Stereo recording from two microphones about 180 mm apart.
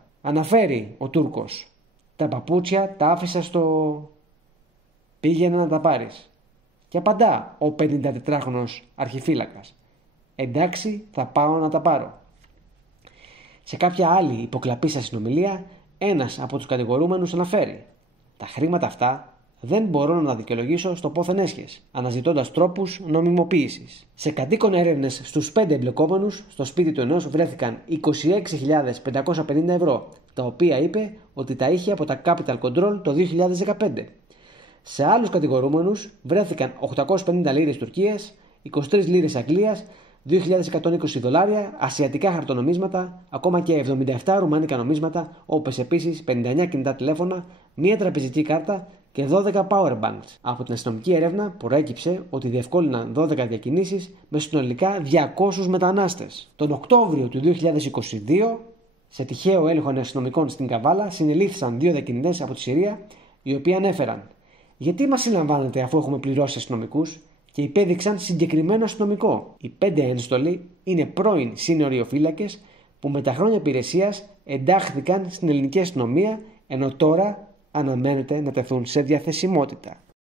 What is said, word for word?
Αναφέρει ο Τούρκος: τα παπούτσια τα άφησα στο... πήγαινε να τα πάρεις. Και απαντά ο πενηντατετράχρονος αρχιφύλακας: εντάξει, θα πάω να τα πάρω. Σε κάποια άλλη υποκλαπίσα συνομιλία, ένας από τους κατηγορούμενους αναφέρει: τα χρήματα αυτά δεν μπορώ να τα δικαιολογήσω στο πόθεν έσχες, αναζητώντας τρόπους νομιμοποίησης. Σε κατοίκον έρευνες στους πέντε εμπλεκόμενους, στο σπίτι του ενός βρέθηκαν είκοσι έξι χιλιάδες πεντακόσια πενήντα ευρώ, τα οποία είπε ότι τα είχε από τα Capital Control το δύο χιλιάδες δεκαπέντε. Σε άλλους κατηγορούμενους βρέθηκαν οκτακόσιες πενήντα λίρες Τουρκίας, είκοσι τρεις λίρες Αγγλίας, δύο χιλιάδες εκατόν είκοσι δολάρια, ασιατικά χαρτονομίσματα, ακόμα και εβδομήντα επτά ρουμάνικα νομίσματα, όπως επίσης πενήντα εννέα κινητά τηλέφωνα, μία τραπεζική κάρτα και δώδεκα powerbanks. Από την αστυνομική έρευνα προέκυψε ότι διευκόλυναν δώδεκα διακινήσεις με συνολικά διακόσιους μετανάστες. Τον Οκτώβριο του δύο χιλιάδες είκοσι δύο, σε τυχαίο έλεγχο αστυνομικών στην Καβάλα, συνελήφθησαν δύο διακινητές από τη Συρία, οι οποίοι ανέφεραν: γιατί μας συλλαμβάνετε αφού έχουμε πληρώσει αστυνομικούς, και υπέδειξαν συγκεκριμένο αστυνομικό. Οι πέντε ένστολοι είναι πρώην συνοριοφύλακες που με τα χρόνια υπηρεσίας εντάχθηκαν στην ελληνική αστυνομία, ενώ τώρα αναμένεται να τεθούν σε διαθεσιμότητα.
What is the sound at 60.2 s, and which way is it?
Speech, 25° right (ahead or behind).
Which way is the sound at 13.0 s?
30° right (ahead or behind).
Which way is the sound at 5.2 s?
35° right (ahead or behind).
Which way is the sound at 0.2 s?
35° right (ahead or behind).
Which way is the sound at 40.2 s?
25° right (ahead or behind).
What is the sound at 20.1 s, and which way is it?
Speech, 30° right (ahead or behind).